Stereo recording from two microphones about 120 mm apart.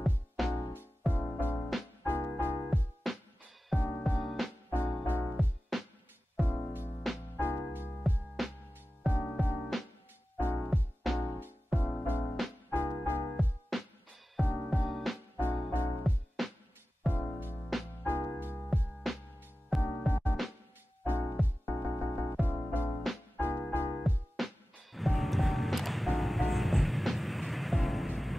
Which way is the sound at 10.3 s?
15° left (ahead or behind).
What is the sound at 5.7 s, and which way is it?
Music, centre (ahead or behind).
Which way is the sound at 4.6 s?
15° left (ahead or behind).